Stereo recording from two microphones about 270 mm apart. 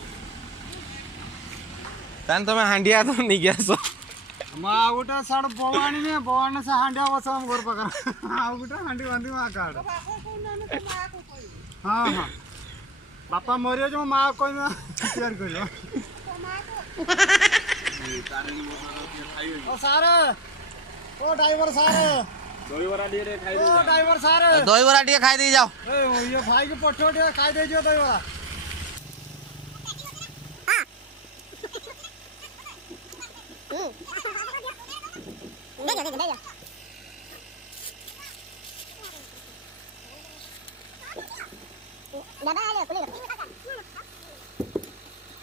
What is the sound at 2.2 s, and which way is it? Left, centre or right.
Speech, centre.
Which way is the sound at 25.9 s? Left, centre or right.
Left.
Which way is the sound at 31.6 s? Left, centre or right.
Centre.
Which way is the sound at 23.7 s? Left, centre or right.
Left.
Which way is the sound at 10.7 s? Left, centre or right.
Centre.